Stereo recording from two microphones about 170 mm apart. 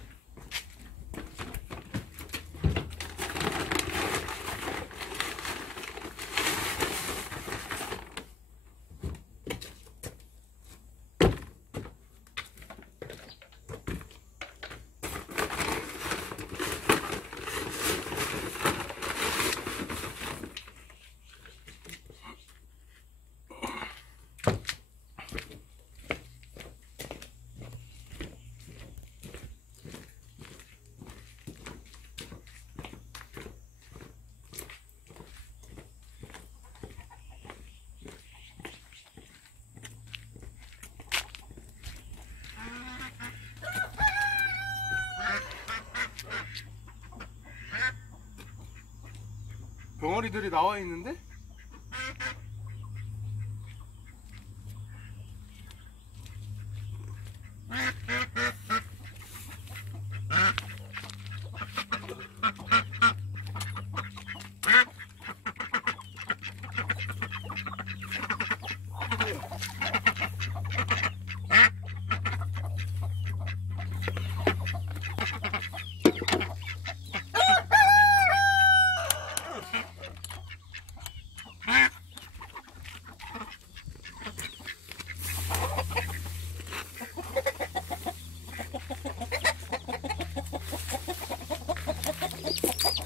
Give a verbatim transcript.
병아리들이 나와 있는데?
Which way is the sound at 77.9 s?
25° left (ahead or behind).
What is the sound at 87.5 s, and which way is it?
Chicken, 35° left (ahead or behind).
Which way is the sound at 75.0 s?
35° left (ahead or behind).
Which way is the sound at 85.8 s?
40° left (ahead or behind).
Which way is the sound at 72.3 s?
5° left (ahead or behind).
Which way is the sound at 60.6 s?
5° right (ahead or behind).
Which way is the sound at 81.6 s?
40° left (ahead or behind).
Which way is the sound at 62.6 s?
30° left (ahead or behind).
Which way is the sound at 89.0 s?
55° left (ahead or behind).